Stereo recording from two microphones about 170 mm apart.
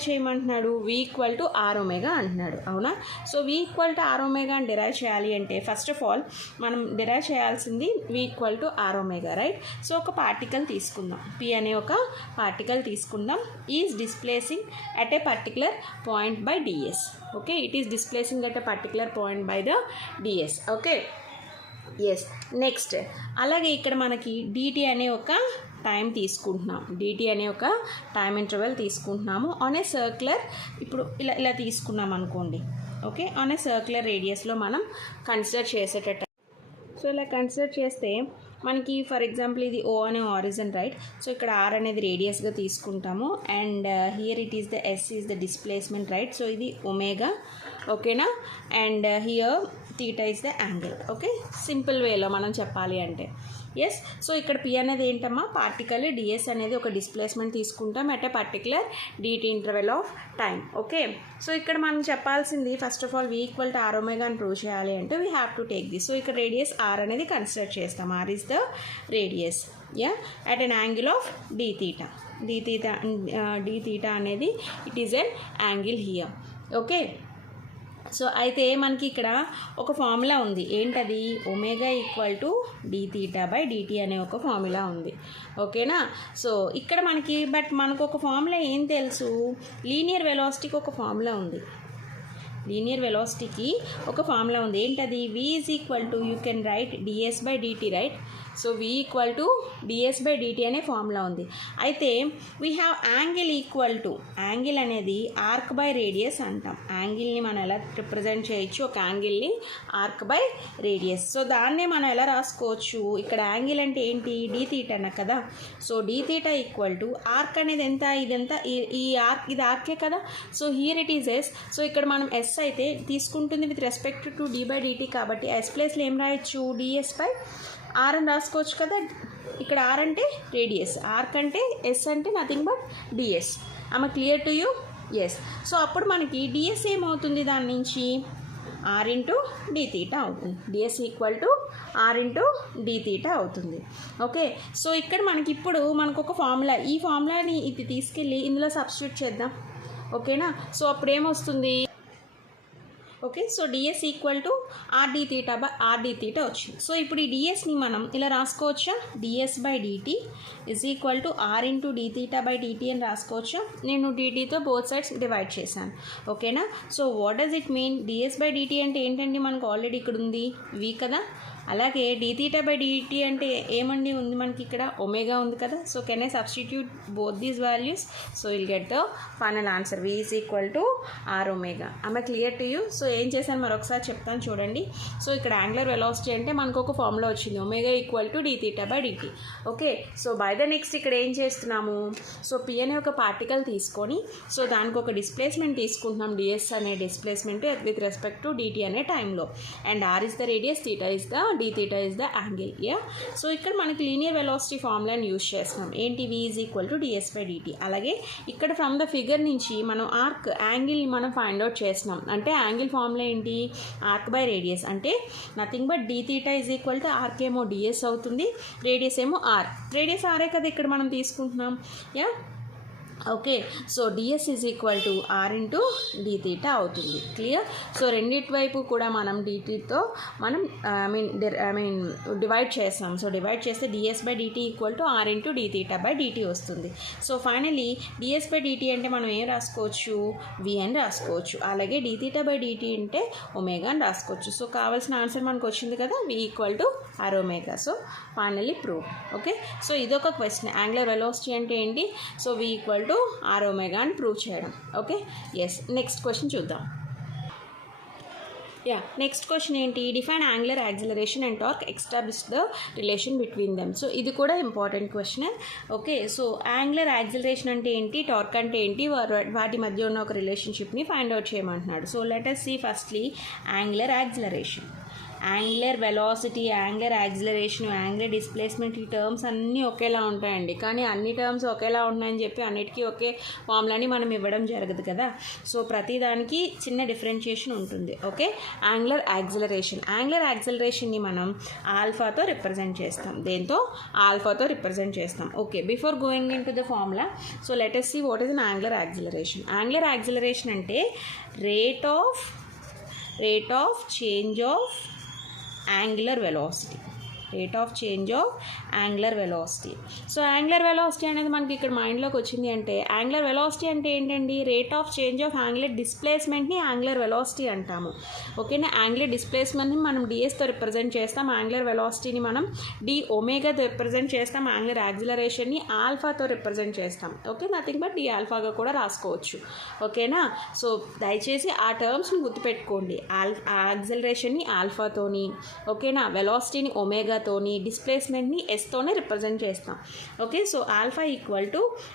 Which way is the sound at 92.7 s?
35° left (ahead or behind).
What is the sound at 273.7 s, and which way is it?
A woman's voice, 45° left (ahead or behind).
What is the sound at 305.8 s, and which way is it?
A woman's voice, 40° left (ahead or behind).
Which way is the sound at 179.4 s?
15° left (ahead or behind).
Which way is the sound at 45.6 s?
35° left (ahead or behind).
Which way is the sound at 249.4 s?
35° left (ahead or behind).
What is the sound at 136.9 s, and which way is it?
A woman's voice, 30° left (ahead or behind).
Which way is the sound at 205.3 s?
30° left (ahead or behind).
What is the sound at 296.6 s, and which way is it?
A woman's voice, 50° left (ahead or behind).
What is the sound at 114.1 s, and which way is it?
A woman's voice, 35° left (ahead or behind).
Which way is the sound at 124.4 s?
25° left (ahead or behind).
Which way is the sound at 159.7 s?
30° left (ahead or behind).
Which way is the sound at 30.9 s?
40° left (ahead or behind).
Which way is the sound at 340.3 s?
45° left (ahead or behind).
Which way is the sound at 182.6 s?
20° left (ahead or behind).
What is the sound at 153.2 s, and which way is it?
Speech, 35° left (ahead or behind).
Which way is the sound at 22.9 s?
30° left (ahead or behind).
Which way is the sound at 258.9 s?
40° left (ahead or behind).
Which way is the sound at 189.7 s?
15° left (ahead or behind).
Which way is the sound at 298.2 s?
25° left (ahead or behind).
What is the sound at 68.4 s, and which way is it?
A woman's voice, 40° left (ahead or behind).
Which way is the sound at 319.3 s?
35° left (ahead or behind).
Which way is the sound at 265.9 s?
50° left (ahead or behind).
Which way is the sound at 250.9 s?
35° left (ahead or behind).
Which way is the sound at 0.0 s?
40° left (ahead or behind).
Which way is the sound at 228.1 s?
30° left (ahead or behind).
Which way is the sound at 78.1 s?
30° left (ahead or behind).